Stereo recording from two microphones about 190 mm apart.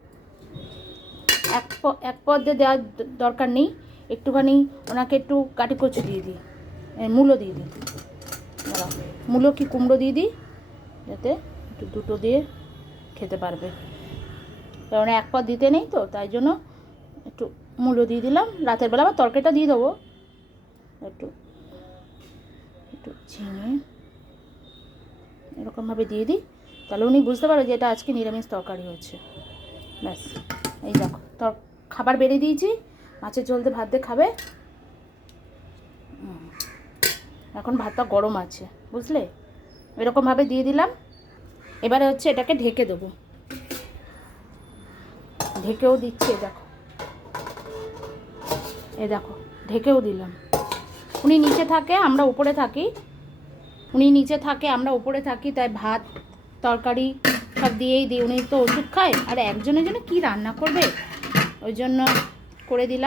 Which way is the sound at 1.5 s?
5° left (ahead or behind).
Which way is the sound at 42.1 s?
Centre (ahead or behind).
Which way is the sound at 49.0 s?
5° left (ahead or behind).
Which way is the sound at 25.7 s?
Centre (ahead or behind).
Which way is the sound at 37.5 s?
10° left (ahead or behind).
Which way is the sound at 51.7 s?
5° left (ahead or behind).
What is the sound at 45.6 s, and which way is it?
A woman's voice, 10° left (ahead or behind).